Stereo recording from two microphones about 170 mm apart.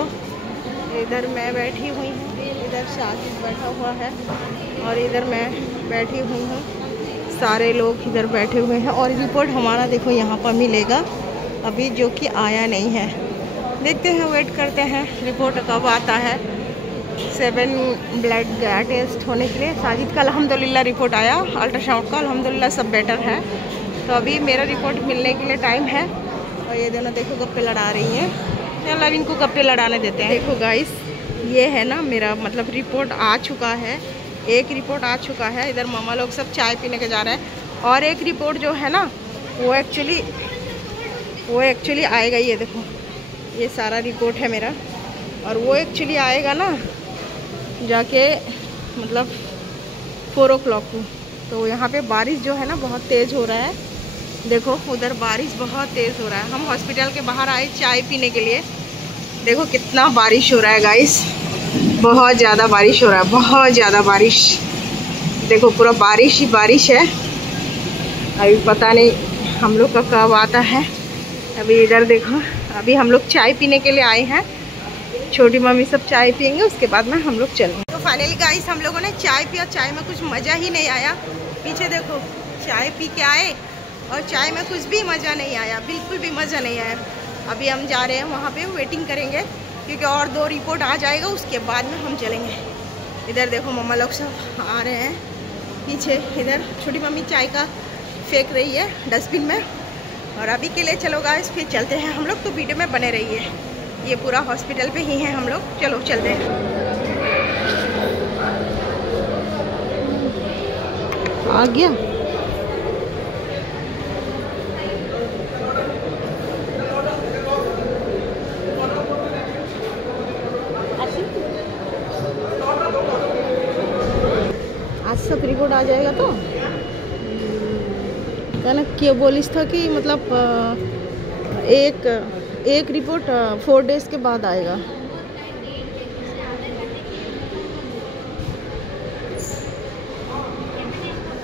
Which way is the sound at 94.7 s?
25° left (ahead or behind).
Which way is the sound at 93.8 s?
25° left (ahead or behind).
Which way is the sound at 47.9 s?
30° right (ahead or behind).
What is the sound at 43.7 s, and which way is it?
Speech, 5° left (ahead or behind).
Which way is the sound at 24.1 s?
Centre (ahead or behind).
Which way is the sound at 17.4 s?
10° right (ahead or behind).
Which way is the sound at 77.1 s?
5° left (ahead or behind).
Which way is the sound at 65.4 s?
5° left (ahead or behind).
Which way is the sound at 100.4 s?
10° right (ahead or behind).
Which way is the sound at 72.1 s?
10° right (ahead or behind).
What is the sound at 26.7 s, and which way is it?
Speech, 25° left (ahead or behind).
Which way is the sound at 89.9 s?
10° right (ahead or behind).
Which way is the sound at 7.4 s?
5° right (ahead or behind).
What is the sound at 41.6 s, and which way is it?
Speech, 5° right (ahead or behind).